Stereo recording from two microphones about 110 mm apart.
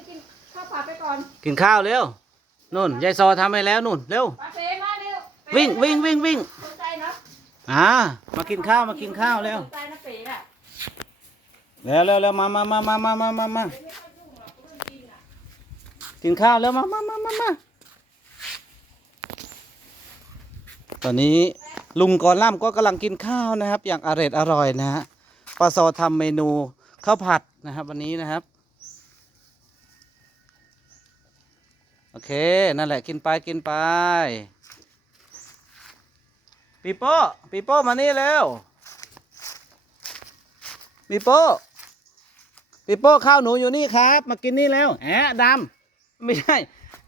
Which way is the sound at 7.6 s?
Centre (ahead or behind).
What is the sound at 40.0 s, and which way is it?
Walk, 15° left (ahead or behind).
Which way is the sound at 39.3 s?
25° left (ahead or behind).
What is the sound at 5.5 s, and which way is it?
Speech, 10° left (ahead or behind).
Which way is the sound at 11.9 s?
60° left (ahead or behind).